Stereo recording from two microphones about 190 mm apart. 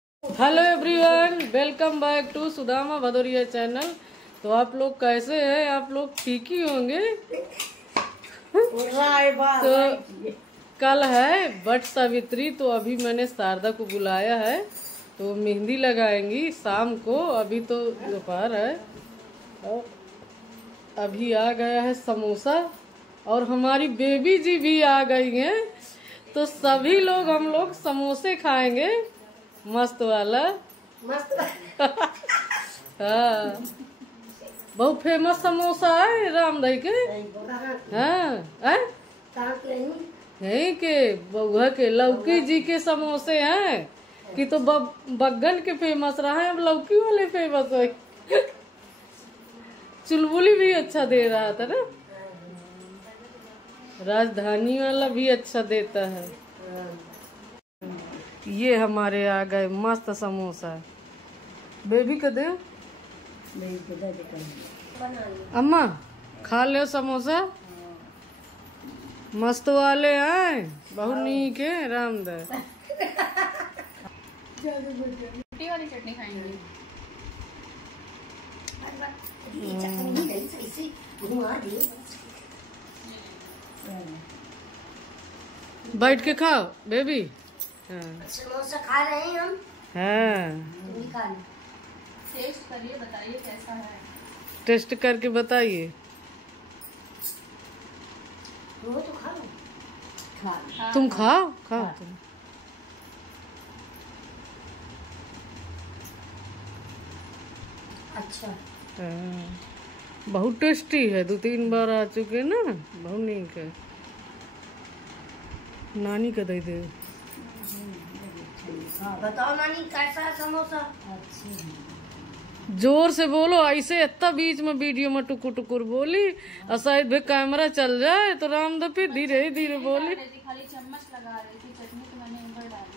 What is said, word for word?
Hello everyone, welcome back to Sudama Bhadauria channel. तो आप लोग कैसे हैं? आप लोग ठीक ही होंगे। तो कल है वट सावित्री, तो अभी मैंने शारदा को बुलाया है, तो मेहंदी लगाएंगी शाम को। अभी तो दोपहर है और अभी आ गया है समोसा और हमारी बेबी जी भी आ गई हैं, तो सभी लोग हम लोग समोसे खाएंगे मस्त वाला मस्त हाँ, बहुत फेमस समोसा है रामदई के। हाँ यही के बउआ के लौकी जी के समोसे हैं कि तो बग्गन के फेमस रहा है, अब लौकी वाले फेमस है। चुलबुली भी अच्छा दे रहा था ना, राजधानी वाला भी अच्छा देता है। ये हमारे आ गए मस्त समोसा। बेबी को दे अम्मा, खा ले समोसा, मस्त वाले हैं, बहुत नीक है रामदय। खट्टी वाली चटनी खाएंगे। बैठ के खाओ बेबी। हाँ। समोसा खा रहे हैं हम। हाँ। टेस्ट करिए, बताइए कैसा है। टेस्ट करके बताइए। वो तो खा लो। खा। तुम खाओ खाओ तुम। अच्छा। हाँ। बहुत टेस्टी है, दो तीन बार आ चुके ना, बहुत नीक है। नानी का दे दे। बताओ नानी कैसा है समोसा? जोर से बोलो, ऐसे इतना बीच में वीडियो में टुकुर टुकुर बोली और शायद भी कैमरा चल जाए तो रामदपी धीरे धीरे बोली। खाली चम्मच लगा रही थी, चटनी तो मैंने ऊपर डाल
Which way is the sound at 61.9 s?
15° left (ahead or behind).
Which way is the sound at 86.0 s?
5° right (ahead or behind).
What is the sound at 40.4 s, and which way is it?
A woman's voice, centre (ahead or behind).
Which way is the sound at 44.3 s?
Centre (ahead or behind).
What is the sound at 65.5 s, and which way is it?
A woman's voice, 10° right (ahead or behind).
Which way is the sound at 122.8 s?
Centre (ahead or behind).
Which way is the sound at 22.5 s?
Centre (ahead or behind).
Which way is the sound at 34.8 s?
5° right (ahead or behind).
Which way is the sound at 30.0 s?
Centre (ahead or behind).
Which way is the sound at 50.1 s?
Centre (ahead or behind).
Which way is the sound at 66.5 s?
Centre (ahead or behind).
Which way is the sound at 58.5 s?
5° left (ahead or behind).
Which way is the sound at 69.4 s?
Centre (ahead or behind).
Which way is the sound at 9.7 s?
Centre (ahead or behind).